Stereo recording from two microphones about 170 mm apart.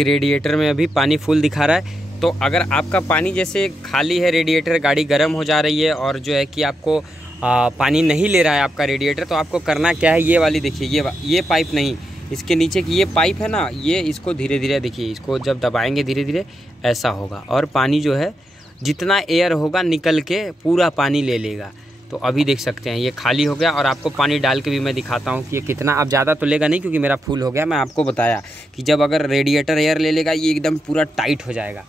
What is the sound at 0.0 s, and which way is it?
Speech, centre (ahead or behind).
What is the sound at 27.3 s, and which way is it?
Speech, 20° right (ahead or behind).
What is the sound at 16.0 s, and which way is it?
Speech, centre (ahead or behind).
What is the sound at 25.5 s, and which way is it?
Speech, 15° right (ahead or behind).